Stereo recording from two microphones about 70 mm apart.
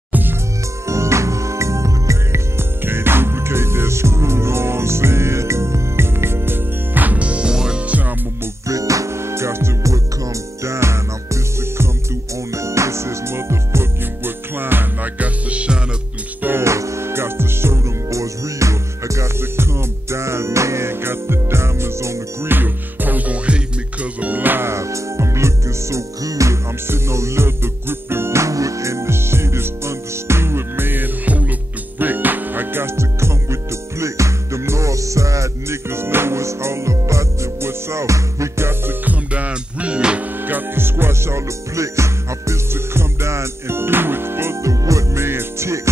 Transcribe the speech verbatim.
Can't duplicate that screw, know what I'm saying? One time I'm a victim, got to what come down. I'm just to come through on the S S motherfucking recline. I got to shine up them stars, got to show them boys real. I got to come down, man, got the diamonds on the grill. Hoes gon' hate me cause I'm live, I'm looking so good. I'm sitting on leather, gripping wood, and the shit is understood. Man, hold up the wreck, I got to come with the blick. Them north side niggas know it's all about the what's out. We got to come down real, got to squash all the flicks. I'm fit to come down and do it for the what man ticks.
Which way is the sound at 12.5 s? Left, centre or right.
Right.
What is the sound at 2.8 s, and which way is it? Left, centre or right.
Music, right.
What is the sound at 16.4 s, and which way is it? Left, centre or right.
Music, right.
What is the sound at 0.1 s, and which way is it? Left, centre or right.
Music, right.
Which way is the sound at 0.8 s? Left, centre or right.
Right.